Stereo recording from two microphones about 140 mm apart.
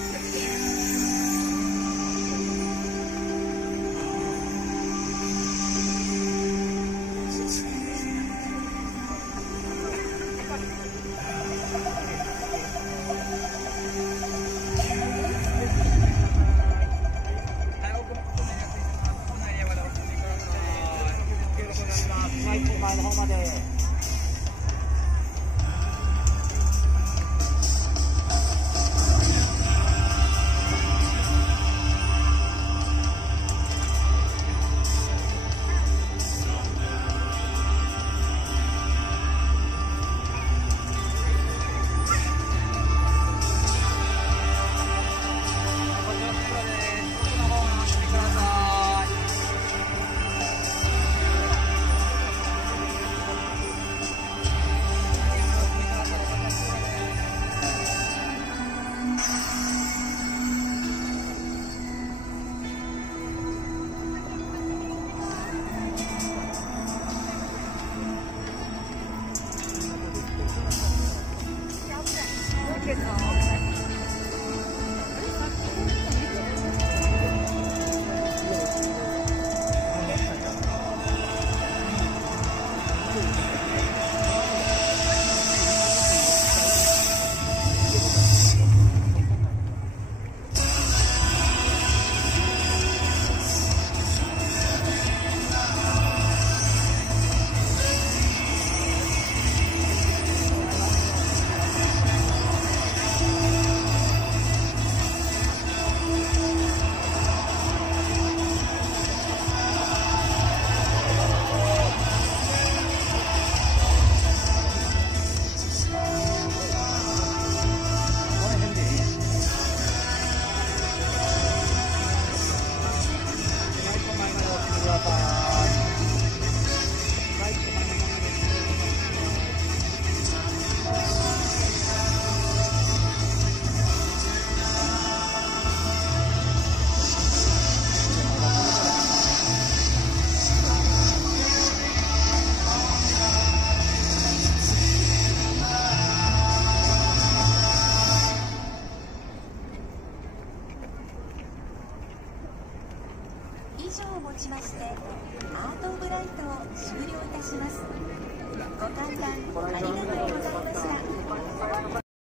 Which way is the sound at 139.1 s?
30° right (ahead or behind).